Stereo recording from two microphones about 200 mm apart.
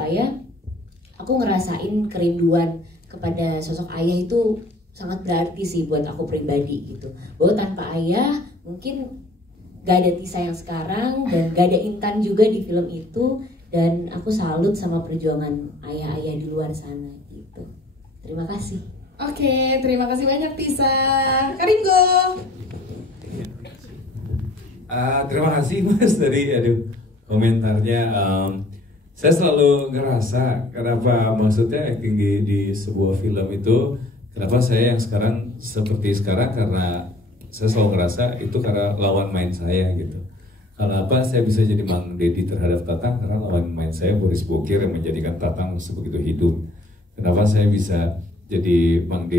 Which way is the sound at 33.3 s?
45° right (ahead or behind).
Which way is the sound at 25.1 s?
40° right (ahead or behind).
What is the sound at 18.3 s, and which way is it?
Speech, 50° right (ahead or behind).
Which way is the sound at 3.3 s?
55° right (ahead or behind).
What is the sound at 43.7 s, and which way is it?
Speech, 45° right (ahead or behind).